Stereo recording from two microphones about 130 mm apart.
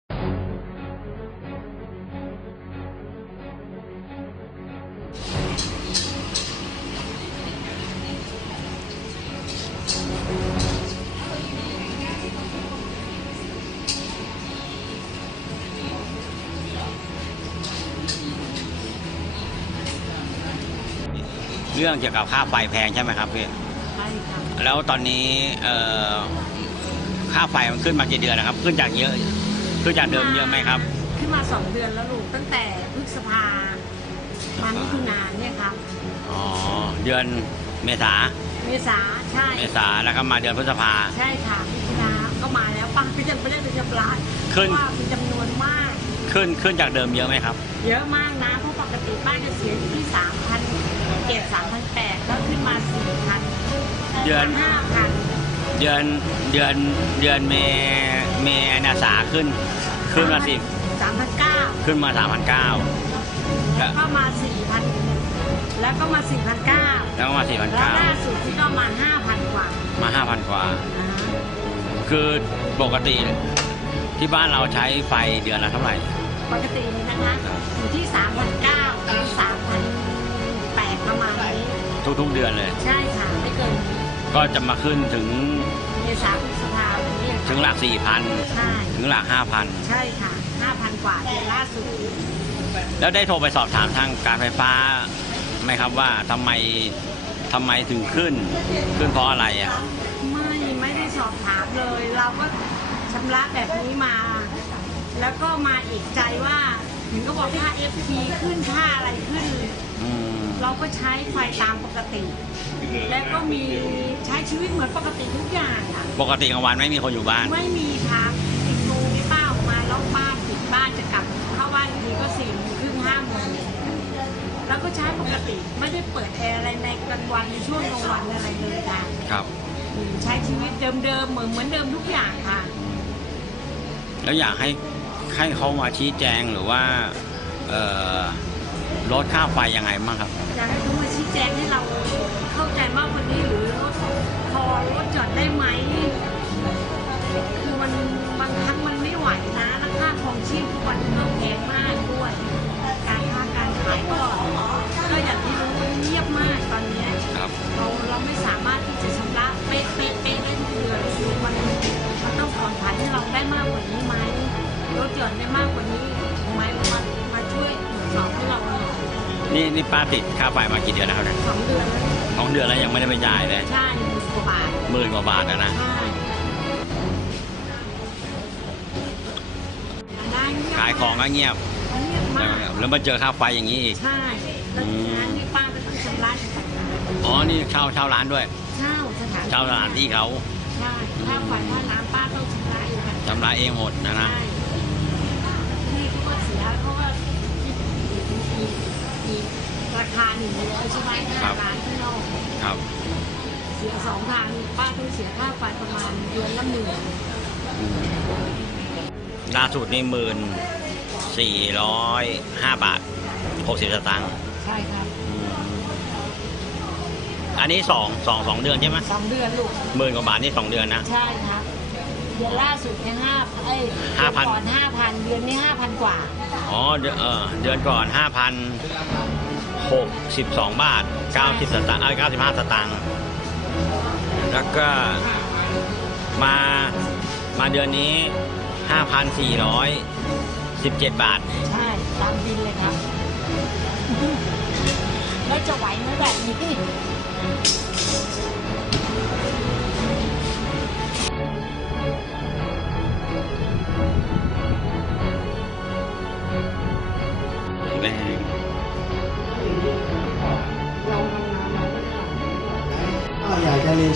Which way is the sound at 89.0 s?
15° left (ahead or behind).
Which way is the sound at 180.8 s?
15° left (ahead or behind).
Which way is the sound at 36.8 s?
10° left (ahead or behind).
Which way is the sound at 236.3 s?
15° left (ahead or behind).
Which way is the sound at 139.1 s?
15° left (ahead or behind).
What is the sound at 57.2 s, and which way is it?
Speech, 10° left (ahead or behind).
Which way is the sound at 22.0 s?
15° left (ahead or behind).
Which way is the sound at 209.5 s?
5° left (ahead or behind).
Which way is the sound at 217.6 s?
10° left (ahead or behind).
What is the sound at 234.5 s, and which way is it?
Speech, 10° left (ahead or behind).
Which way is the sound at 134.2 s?
15° left (ahead or behind).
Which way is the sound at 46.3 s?
15° left (ahead or behind).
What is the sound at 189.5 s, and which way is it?
Speech, 20° left (ahead or behind).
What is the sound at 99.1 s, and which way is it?
Speech, 5° left (ahead or behind).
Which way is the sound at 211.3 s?
5° left (ahead or behind).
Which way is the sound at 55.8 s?
10° left (ahead or behind).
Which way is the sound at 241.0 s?
10° left (ahead or behind).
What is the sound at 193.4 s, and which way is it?
A man's voice, 15° left (ahead or behind).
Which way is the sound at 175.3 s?
20° left (ahead or behind).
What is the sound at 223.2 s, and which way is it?
Speech, 55° right (ahead or behind).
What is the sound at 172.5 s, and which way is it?
Speech, 10° left (ahead or behind).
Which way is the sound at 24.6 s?
10° left (ahead or behind).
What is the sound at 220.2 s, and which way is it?
Speech, 10° left (ahead or behind).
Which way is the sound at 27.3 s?
15° left (ahead or behind).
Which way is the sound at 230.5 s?
10° left (ahead or behind).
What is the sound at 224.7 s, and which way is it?
Speech, 60° right (ahead or behind).